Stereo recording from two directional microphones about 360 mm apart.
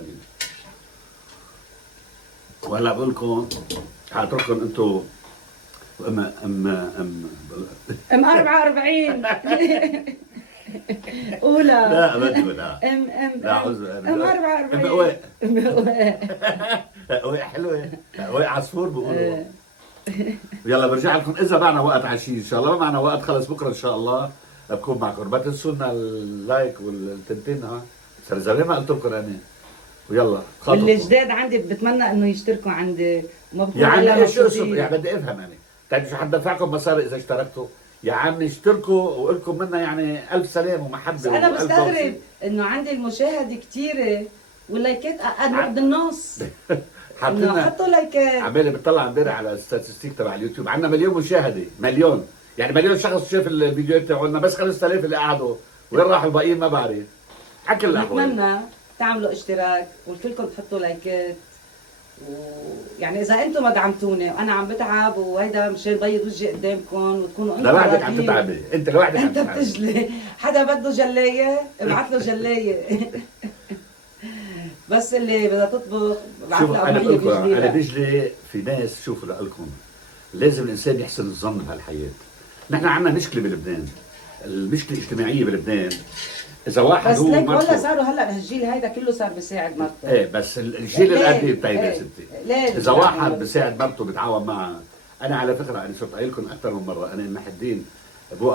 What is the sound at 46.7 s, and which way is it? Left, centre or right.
A man's voice, centre.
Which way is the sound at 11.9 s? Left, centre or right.
Centre.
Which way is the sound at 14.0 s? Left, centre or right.
Right.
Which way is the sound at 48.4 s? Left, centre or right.
Centre.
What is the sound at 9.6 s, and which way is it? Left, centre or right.
A woman's voice, right.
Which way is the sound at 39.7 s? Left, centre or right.
Centre.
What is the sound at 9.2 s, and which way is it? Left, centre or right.
Speech, centre.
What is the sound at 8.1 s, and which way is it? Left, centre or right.
A woman's voice, right.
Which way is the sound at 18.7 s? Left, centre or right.
Centre.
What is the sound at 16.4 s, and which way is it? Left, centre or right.
A man's voice, centre.